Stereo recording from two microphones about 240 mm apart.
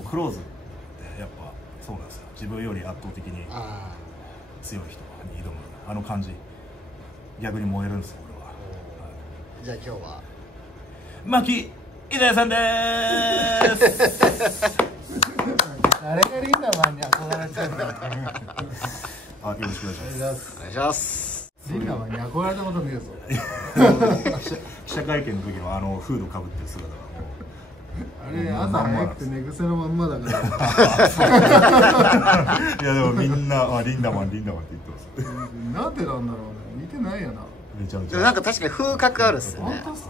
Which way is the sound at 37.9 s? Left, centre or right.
Centre.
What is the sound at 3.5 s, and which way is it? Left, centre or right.
Speech, centre.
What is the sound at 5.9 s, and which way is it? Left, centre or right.
Speech, centre.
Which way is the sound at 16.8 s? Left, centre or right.
Centre.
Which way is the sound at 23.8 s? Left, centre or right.
Centre.